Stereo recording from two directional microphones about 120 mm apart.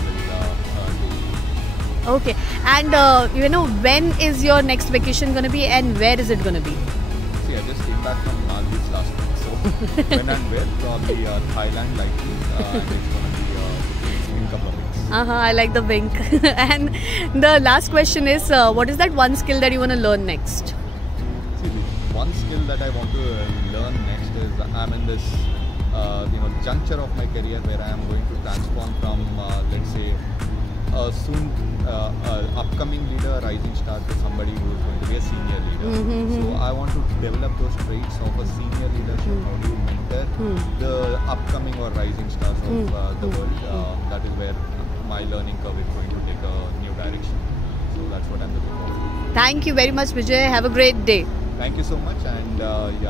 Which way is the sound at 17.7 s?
10° right (ahead or behind).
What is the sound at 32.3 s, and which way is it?
Speech, 30° left (ahead or behind).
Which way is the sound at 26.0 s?
35° left (ahead or behind).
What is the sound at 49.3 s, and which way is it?
Speech, 10° right (ahead or behind).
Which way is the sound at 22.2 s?
35° left (ahead or behind).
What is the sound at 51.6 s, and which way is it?
Speech, 35° left (ahead or behind).